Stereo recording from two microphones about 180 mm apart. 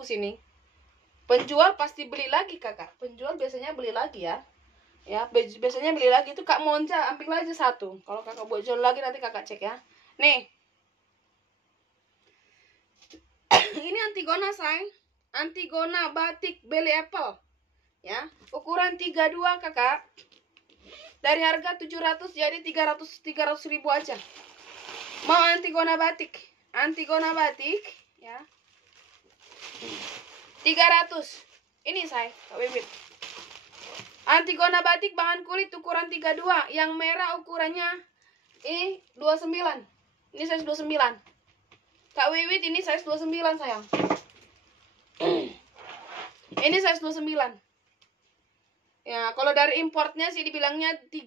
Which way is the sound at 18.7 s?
15° left (ahead or behind).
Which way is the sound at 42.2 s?
15° left (ahead or behind).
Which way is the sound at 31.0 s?
Centre (ahead or behind).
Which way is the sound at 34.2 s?
20° left (ahead or behind).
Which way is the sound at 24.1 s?
5° left (ahead or behind).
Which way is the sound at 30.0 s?
5° right (ahead or behind).